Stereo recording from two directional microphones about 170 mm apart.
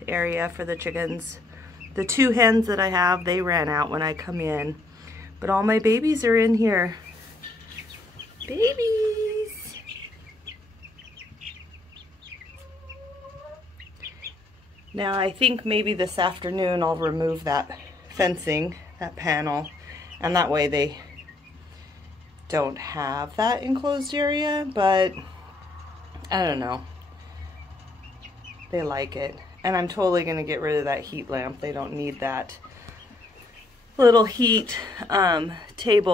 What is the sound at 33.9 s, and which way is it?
Speech, 20° right (ahead or behind).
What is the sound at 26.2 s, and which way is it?
Speech, 20° right (ahead or behind).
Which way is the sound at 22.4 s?
20° right (ahead or behind).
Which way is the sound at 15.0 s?
30° right (ahead or behind).